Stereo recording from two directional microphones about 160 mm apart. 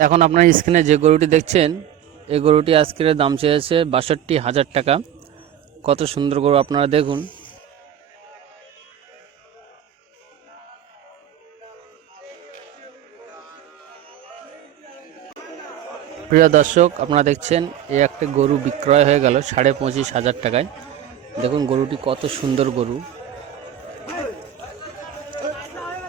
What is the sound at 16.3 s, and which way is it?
Speech, 55° right (ahead or behind).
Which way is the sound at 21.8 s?
35° right (ahead or behind).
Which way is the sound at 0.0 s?
55° right (ahead or behind).